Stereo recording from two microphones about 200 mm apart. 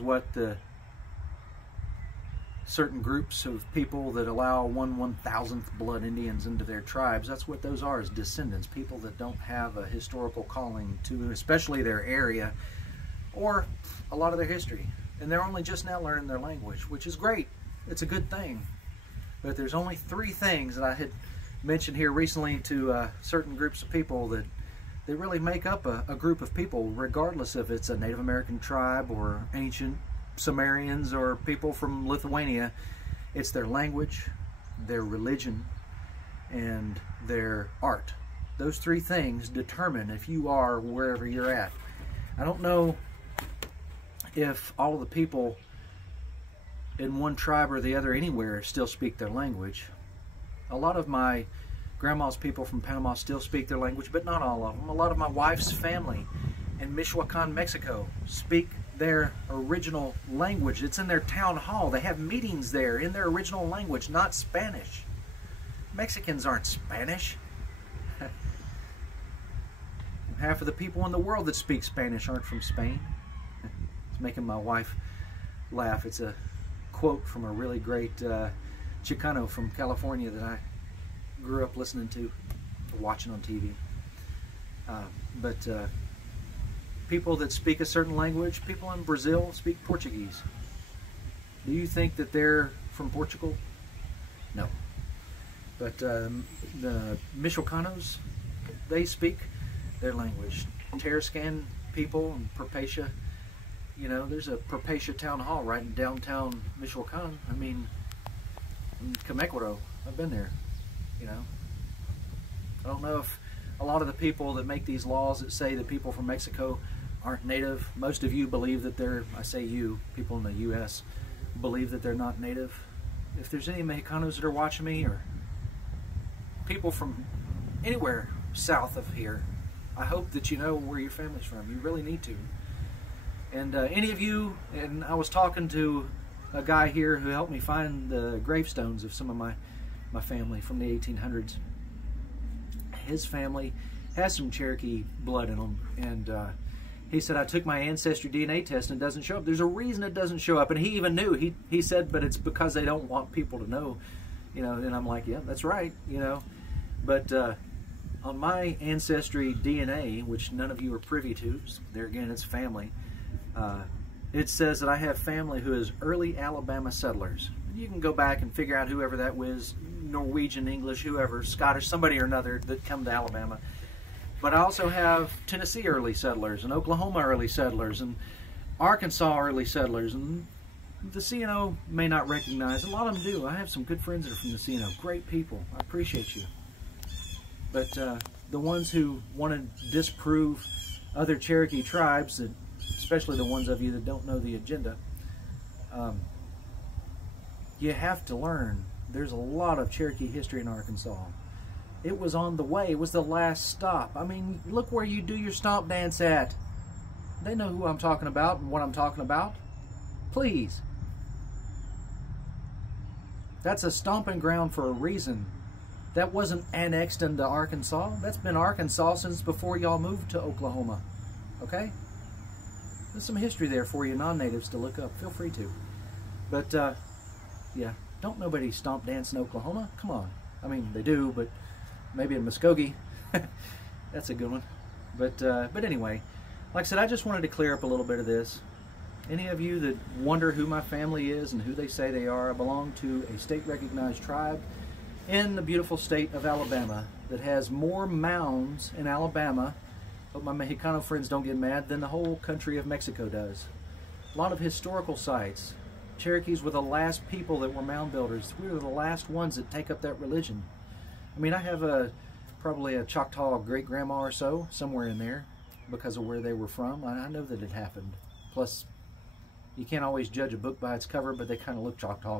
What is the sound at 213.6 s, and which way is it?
Speech, 10° left (ahead or behind).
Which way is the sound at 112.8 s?
10° left (ahead or behind).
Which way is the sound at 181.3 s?
10° left (ahead or behind).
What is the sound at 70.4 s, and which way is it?
Speech, 10° left (ahead or behind).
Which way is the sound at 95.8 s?
15° left (ahead or behind).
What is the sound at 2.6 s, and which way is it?
Speech, 15° left (ahead or behind).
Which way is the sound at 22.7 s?
15° left (ahead or behind).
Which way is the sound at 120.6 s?
15° left (ahead or behind).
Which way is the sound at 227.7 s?
10° left (ahead or behind).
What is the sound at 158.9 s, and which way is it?
Speech, 10° left (ahead or behind).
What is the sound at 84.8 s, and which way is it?
Speech, 15° left (ahead or behind).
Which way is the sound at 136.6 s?
15° left (ahead or behind).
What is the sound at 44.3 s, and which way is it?
Speech, 15° left (ahead or behind).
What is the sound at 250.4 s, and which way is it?
Speech, 10° left (ahead or behind).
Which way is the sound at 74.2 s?
10° left (ahead or behind).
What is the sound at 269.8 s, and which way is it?
Speech, 10° left (ahead or behind).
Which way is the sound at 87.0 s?
15° left (ahead or behind).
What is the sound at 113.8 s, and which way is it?
Speech, 15° left (ahead or behind).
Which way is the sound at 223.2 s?
10° left (ahead or behind).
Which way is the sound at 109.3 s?
10° left (ahead or behind).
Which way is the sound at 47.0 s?
15° left (ahead or behind).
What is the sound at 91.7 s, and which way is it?
Speech, 15° left (ahead or behind).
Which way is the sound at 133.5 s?
15° left (ahead or behind).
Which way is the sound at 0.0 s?
10° left (ahead or behind).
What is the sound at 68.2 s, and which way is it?
Speech, 15° left (ahead or behind).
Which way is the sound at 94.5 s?
15° left (ahead or behind).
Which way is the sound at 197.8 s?
10° left (ahead or behind).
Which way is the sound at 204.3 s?
10° left (ahead or behind).